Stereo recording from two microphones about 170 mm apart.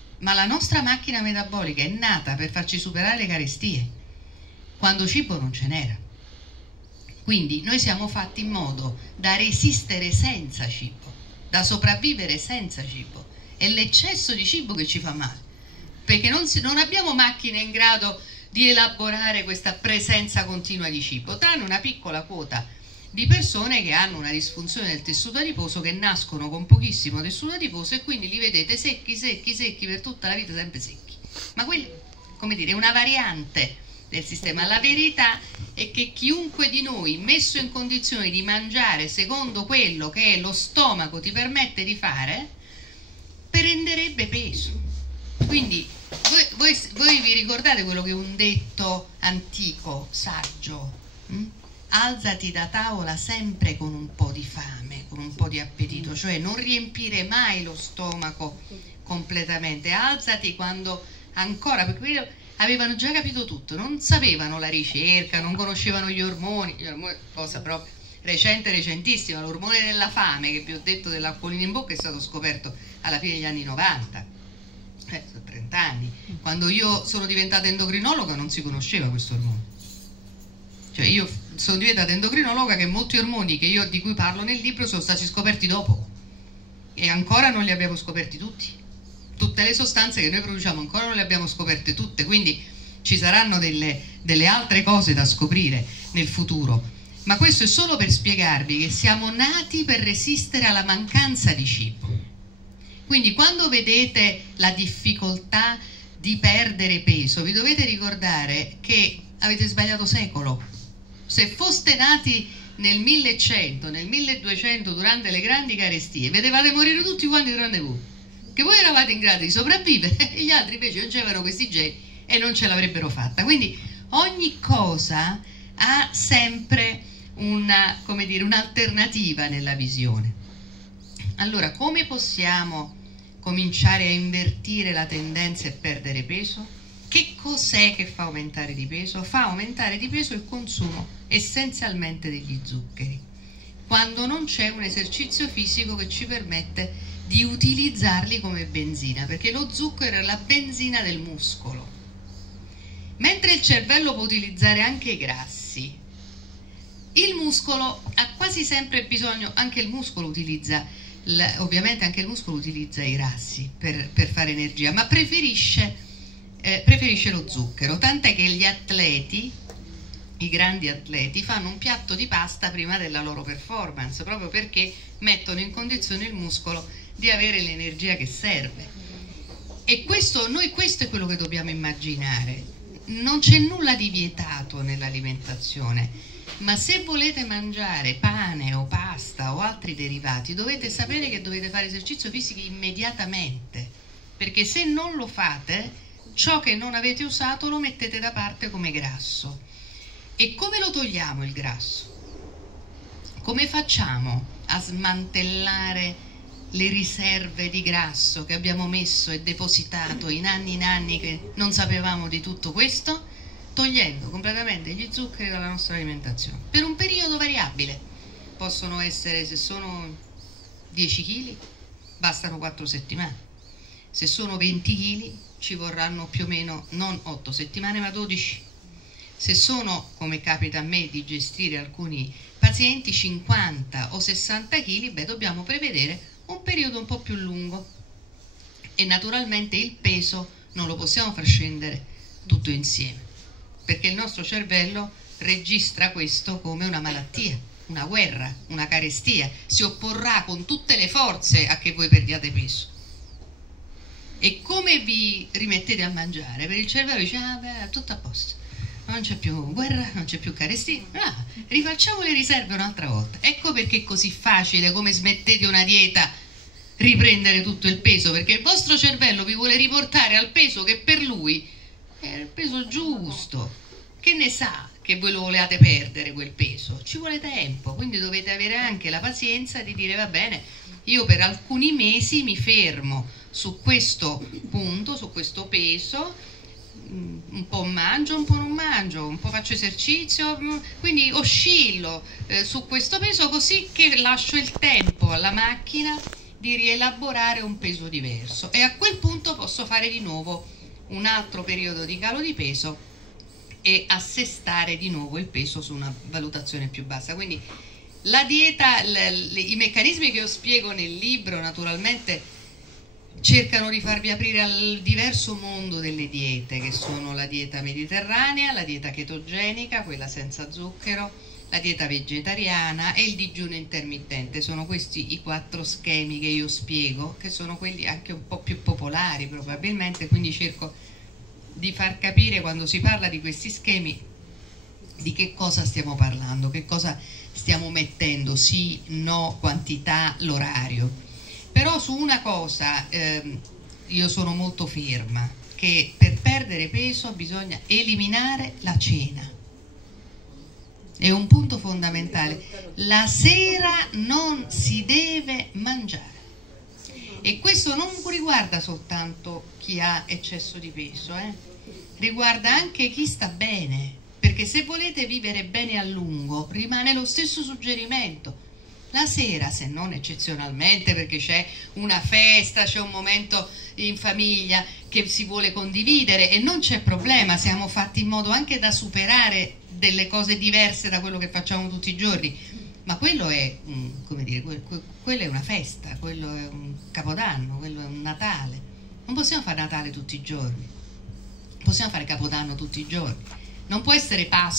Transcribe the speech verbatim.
Ma la nostra macchina metabolica è nata per farci superare le carestie, quando cibo non ce n'era. Quindi noi siamo fatti in modo da resistere senza cibo, da sopravvivere senza cibo. È l'eccesso di cibo che ci fa male, perché non, si, non abbiamo macchine in grado di elaborare questa presenza continua di cibo, tranne una piccola quota di persone che hanno una disfunzione del tessuto adiposo, che nascono con pochissimo tessuto adiposo e quindi li vedete secchi, secchi, secchi per tutta la vita, sempre secchi. Ma quello, come dire, è una variante del sistema. La verità è che chiunque di noi, messo in condizione di mangiare secondo quello che lo stomaco ti permette di fare, prenderebbe peso. Quindi voi, voi, voi vi ricordate quello che è un detto antico, saggio? Hm? Alzati da tavola sempre con un po' di fame, con un po' di appetito, cioè non riempire mai lo stomaco completamente. Alzati quando ancora, perché avevano già capito tutto, non sapevano la ricerca, non conoscevano gli ormoni, gli ormoni cosa proprio recente, recentissima, l'ormone della fame che vi ho detto dell'acquolina in bocca è stato scoperto alla fine degli anni novanta, eh, sono trenta anni. Quando io sono diventata endocrinologa non si conosceva questo ormone, cioè io sono diventata endocrinologa che molti ormoni che io, di cui parlo nel libro sono stati scoperti dopo e ancora non li abbiamo scoperti tutti. Tutte le sostanze che noi produciamo ancora non le abbiamo scoperte tutte, quindi ci saranno delle, delle altre cose da scoprire nel futuro. Ma questo è solo per spiegarvi che siamo nati per resistere alla mancanza di cibo. Quindi quando vedete la difficoltà di perdere peso, vi dovete ricordare che avete sbagliato secolo. Se foste nati nel millecento, nel milleduecento, durante le grandi carestie, vedevate morire tutti quanti tranne voi, che voi eravate in grado di sopravvivere e gli altri invece non c'erano questi geni e non ce l'avrebbero fatta. Quindi ogni cosa ha sempre una, come dire, un'alternativa nella visione. Allora, come possiamo cominciare a invertire la tendenza e perdere peso? Che cos'è che fa aumentare di peso? Fa aumentare di peso il consumo essenzialmente degli zuccheri, quando non c'è un esercizio fisico che ci permette di utilizzarli come benzina, perché lo zucchero è la benzina del muscolo, mentre il cervello può utilizzare anche i grassi. Il muscolo ha quasi sempre bisogno, anche il muscolo utilizza, ovviamente anche il muscolo utilizza i grassi per, per fare energia, ma preferisce, eh, preferisce lo zucchero, tant'è che gli atleti, i grandi atleti, fanno un piatto di pasta prima della loro performance, proprio perché mettono in condizione il muscolo di avere l'energia che serve. E questo, noi questo è quello che dobbiamo immaginare. Non c'è nulla di vietato nell'alimentazione, ma se volete mangiare pane o pasta o altri derivati dovete sapere che dovete fare esercizio fisico immediatamente, perché se non lo fate ciò che non avete usato lo mettete da parte come grasso. E come lo togliamo il grasso? Come facciamo a smantellare le riserve di grasso che abbiamo messo e depositato in anni in anni che non sapevamo di tutto questo? Togliendo completamente gli zuccheri dalla nostra alimentazione per un periodo variabile. Possono essere, se sono dieci chili, bastano quattro settimane. Se sono venti chili ci vorranno più o meno non otto settimane ma dodici. Se sono, come capita a me di gestire alcuni pazienti, cinquanta o sessanta chili, beh, dobbiamo prevedere un periodo un po' più lungo e naturalmente il peso non lo possiamo far scendere tutto insieme, perché il nostro cervello registra questo come una malattia, una guerra, una carestia, si opporrà con tutte le forze a che voi perdiate peso. E come vi rimettete a mangiare? Per il cervello dice, ah beh, tutto a posto, non c'è più guerra, non c'è più carestia, ah, rifacciamo le riserve un'altra volta. Ecco perché è così facile, come smettete una dieta, riprendere tutto il peso, perché il vostro cervello vi vuole riportare al peso che per lui è il peso giusto. Che ne sa che voi lo volete perdere quel peso? Ci vuole tempo, quindi dovete avere anche la pazienza di dire, va bene, io per alcuni mesi mi fermo su questo punto, su questo peso, un po' mangio, un po' non mangio, un po' faccio esercizio, quindi oscillo eh, su questo peso, così che lascio il tempo alla macchina di rielaborare un peso diverso, e a quel punto posso fare di nuovo un altro periodo di calo di peso e assestare di nuovo il peso su una valutazione più bassa. Quindi la dieta, le, le, i meccanismi che io spiego nel libro naturalmente cercano di farvi aprire al diverso mondo delle diete, che sono la dieta mediterranea, la dieta chetogenica, quella senza zucchero, la dieta vegetariana e il digiuno intermittente. Sono questi i quattro schemi che io spiego, che sono quelli anche un po' più popolari probabilmente, quindi cerco di far capire, quando si parla di questi schemi, di che cosa stiamo parlando, che cosa stiamo mettendo, sì, no, quantità, l'orario. Però su una cosa eh, io sono molto ferma, che per perdere peso bisogna eliminare la cena. È un punto fondamentale. La sera non si deve mangiare. E questo non riguarda soltanto chi ha eccesso di peso, eh? Riguarda anche chi sta bene, perché se volete vivere bene a lungo rimane lo stesso suggerimento. La sera, se non eccezionalmente perché c'è una festa, c'è un momento in famiglia che si vuole condividere, e non c'è problema, siamo fatti in modo anche da superare delle cose diverse da quello che facciamo tutti i giorni, ma quello è, come dire, quello è una festa, quello è un Capodanno, quello è un Natale. Non possiamo fare Natale tutti i giorni, possiamo fare Capodanno tutti i giorni, non può essere Pasqua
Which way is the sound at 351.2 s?
45° left (ahead or behind).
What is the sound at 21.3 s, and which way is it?
Speech, 50° left (ahead or behind).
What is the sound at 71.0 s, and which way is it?
A man's voice, 55° left (ahead or behind).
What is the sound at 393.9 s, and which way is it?
A woman's voice, 45° left (ahead or behind).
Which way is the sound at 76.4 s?
50° left (ahead or behind).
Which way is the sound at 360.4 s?
90° left.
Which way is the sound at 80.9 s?
55° left (ahead or behind).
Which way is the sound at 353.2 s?
50° left (ahead or behind).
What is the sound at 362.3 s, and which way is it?
Speech, 45° left (ahead or behind).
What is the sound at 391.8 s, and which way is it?
A woman's voice, 45° left (ahead or behind).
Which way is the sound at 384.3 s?
45° left (ahead or behind).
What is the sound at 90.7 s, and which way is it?
A man's voice, 50° left (ahead or behind).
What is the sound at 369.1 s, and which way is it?
Speech, 45° left (ahead or behind).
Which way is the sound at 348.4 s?
45° left (ahead or behind).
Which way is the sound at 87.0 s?
50° left (ahead or behind).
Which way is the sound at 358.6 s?
45° left (ahead or behind).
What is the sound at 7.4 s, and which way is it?
A woman's voice, 55° left (ahead or behind).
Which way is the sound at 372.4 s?
45° left (ahead or behind).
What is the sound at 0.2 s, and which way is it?
A woman's voice, 55° left (ahead or behind).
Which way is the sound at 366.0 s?
45° left (ahead or behind).